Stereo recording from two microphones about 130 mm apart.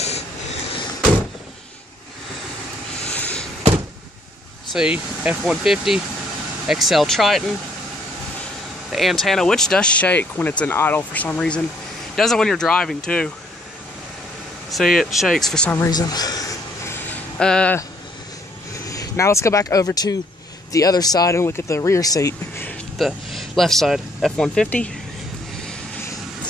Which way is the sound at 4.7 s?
10° right (ahead or behind).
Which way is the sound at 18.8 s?
25° left (ahead or behind).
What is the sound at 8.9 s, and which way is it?
Speech, centre (ahead or behind).